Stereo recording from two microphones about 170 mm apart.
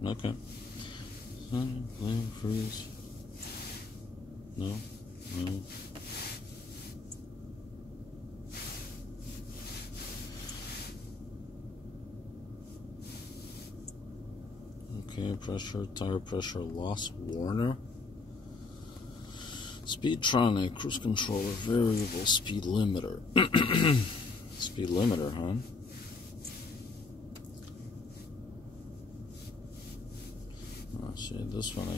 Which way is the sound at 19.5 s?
25° left (ahead or behind).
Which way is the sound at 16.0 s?
25° left (ahead or behind).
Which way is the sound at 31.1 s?
25° left (ahead or behind).